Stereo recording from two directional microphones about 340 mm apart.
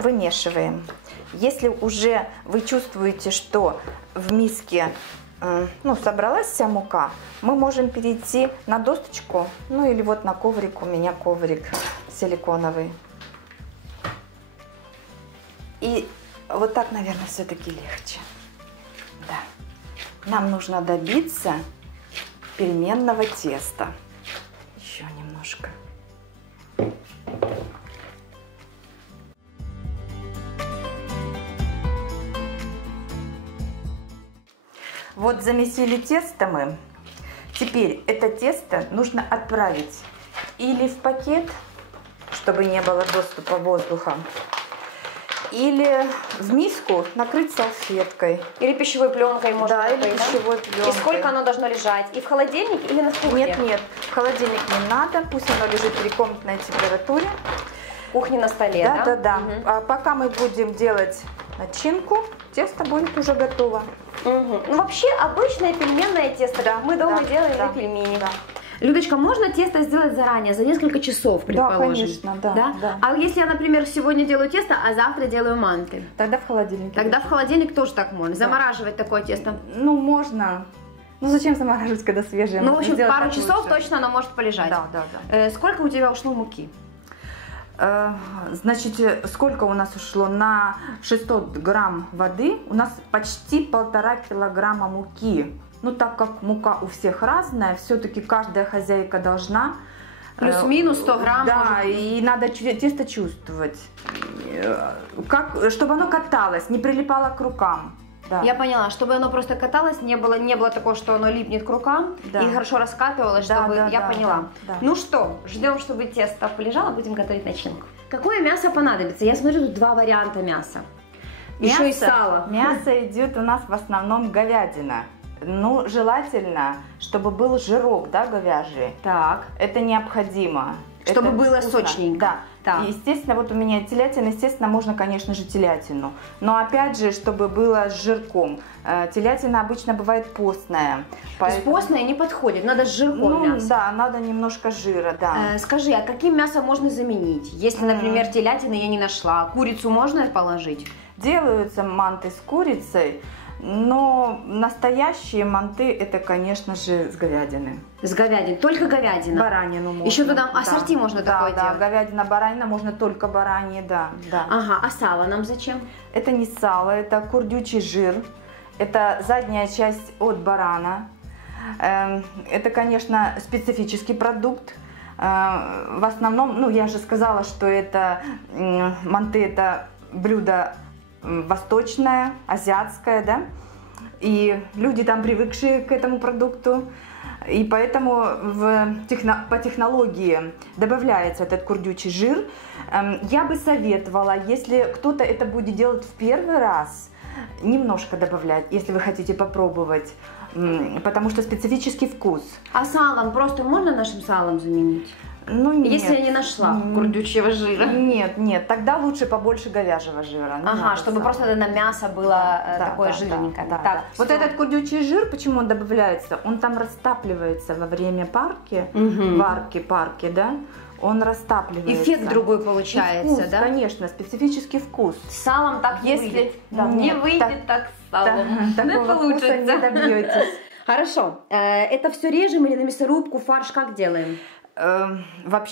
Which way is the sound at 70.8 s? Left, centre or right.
Left.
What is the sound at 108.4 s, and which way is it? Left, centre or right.
A woman's voice, left.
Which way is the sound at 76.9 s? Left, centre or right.
Left.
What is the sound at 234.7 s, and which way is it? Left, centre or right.
Speech, right.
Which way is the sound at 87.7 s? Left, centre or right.
Right.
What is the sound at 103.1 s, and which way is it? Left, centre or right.
A woman's voice, right.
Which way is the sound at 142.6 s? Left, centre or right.
Left.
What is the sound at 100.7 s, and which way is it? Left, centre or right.
A woman's voice, left.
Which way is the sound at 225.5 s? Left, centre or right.
Left.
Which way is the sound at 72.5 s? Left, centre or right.
Left.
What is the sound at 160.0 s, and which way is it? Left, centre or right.
A woman's voice, left.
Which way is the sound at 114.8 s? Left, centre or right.
Left.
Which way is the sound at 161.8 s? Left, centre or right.
Right.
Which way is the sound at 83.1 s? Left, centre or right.
Left.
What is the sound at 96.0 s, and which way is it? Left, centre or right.
A woman's voice, right.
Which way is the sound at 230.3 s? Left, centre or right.
Left.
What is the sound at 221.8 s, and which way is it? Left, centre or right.
A woman's voice, left.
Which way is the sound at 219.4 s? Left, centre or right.
Right.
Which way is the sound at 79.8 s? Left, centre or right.
Right.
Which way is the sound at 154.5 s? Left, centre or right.
Right.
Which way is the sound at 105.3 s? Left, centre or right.
Right.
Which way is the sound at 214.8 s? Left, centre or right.
Right.